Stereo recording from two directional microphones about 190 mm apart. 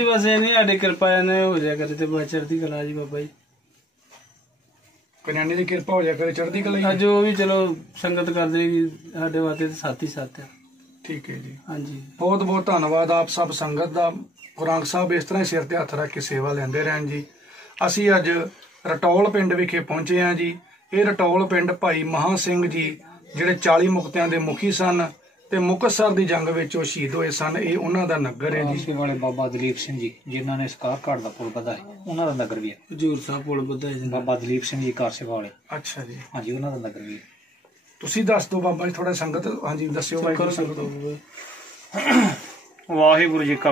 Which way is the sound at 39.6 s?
20° right (ahead or behind).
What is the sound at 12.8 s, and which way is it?
A man's voice, 25° right (ahead or behind).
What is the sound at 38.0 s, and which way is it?
A man's voice, 10° right (ahead or behind).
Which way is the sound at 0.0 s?
15° left (ahead or behind).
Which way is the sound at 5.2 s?
30° right (ahead or behind).